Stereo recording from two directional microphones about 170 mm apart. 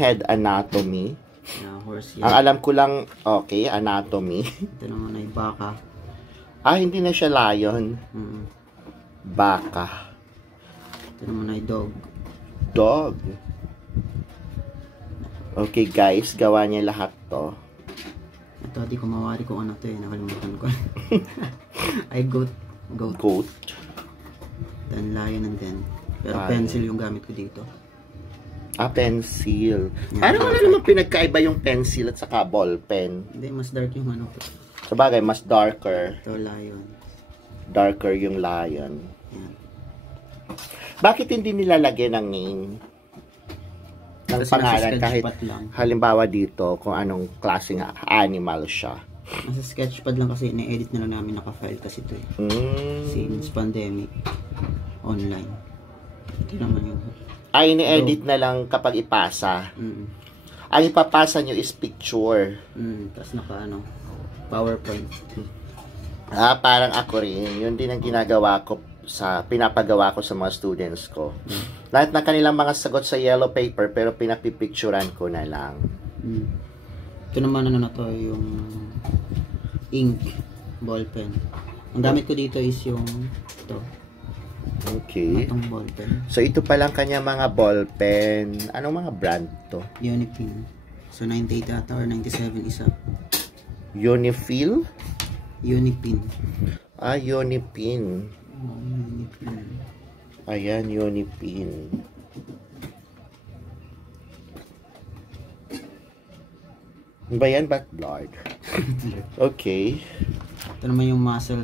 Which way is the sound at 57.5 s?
10° right (ahead or behind).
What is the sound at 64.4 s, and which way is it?
Speech, 30° left (ahead or behind).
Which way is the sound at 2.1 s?
10° right (ahead or behind).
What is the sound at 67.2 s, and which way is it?
Speech, 5° right (ahead or behind).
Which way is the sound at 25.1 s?
40° left (ahead or behind).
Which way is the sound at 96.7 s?
5° right (ahead or behind).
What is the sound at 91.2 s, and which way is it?
Speech, 85° left.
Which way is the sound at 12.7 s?
5° right (ahead or behind).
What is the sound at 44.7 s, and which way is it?
Speech, 10° right (ahead or behind).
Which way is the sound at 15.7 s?
10° right (ahead or behind).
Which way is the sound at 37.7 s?
10° right (ahead or behind).